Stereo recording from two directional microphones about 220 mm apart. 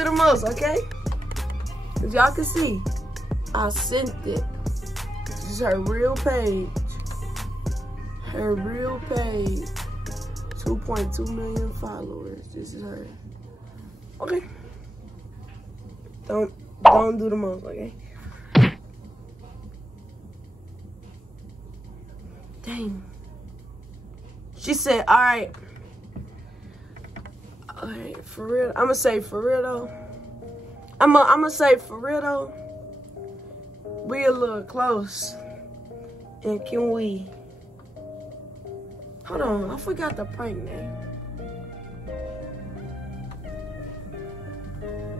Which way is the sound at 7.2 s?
Centre (ahead or behind).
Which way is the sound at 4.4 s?
Centre (ahead or behind).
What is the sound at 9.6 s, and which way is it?
Music, centre (ahead or behind).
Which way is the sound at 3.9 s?
20° right (ahead or behind).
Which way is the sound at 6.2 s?
15° right (ahead or behind).